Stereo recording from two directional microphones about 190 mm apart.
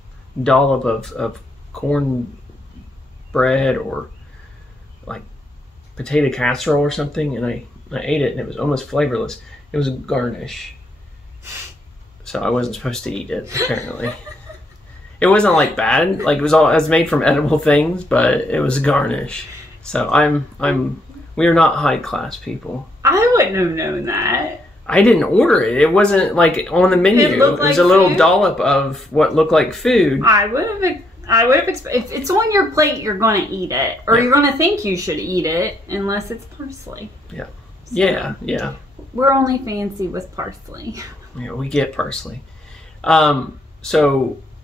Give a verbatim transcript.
dollop of, of corn bread or like potato casserole or something, and I, I ate it and it was almost flavorless. It was a garnish. So I wasn't supposed to eat it, apparently. It wasn't like bad, like it was all it was made from edible things, but it was a garnish. So I'm I'm we are not high class people. I wouldn't have known that. I didn't order it. It wasn't like on the menu. It, it was like a little food? dollop of what looked like food. I would have I would have expected, if it's on your plate, you're going to eat it. Or yeah. you're going to think you should eat it, unless it's parsley. Yeah. So yeah, yeah. We're only fancy with parsley. Yeah, we get parsley. Um, so,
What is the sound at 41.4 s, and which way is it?
Speech, 5° left (ahead or behind).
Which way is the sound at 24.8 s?
5° left (ahead or behind).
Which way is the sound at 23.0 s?
15° right (ahead or behind).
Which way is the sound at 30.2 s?
15° right (ahead or behind).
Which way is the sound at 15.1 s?
5° left (ahead or behind).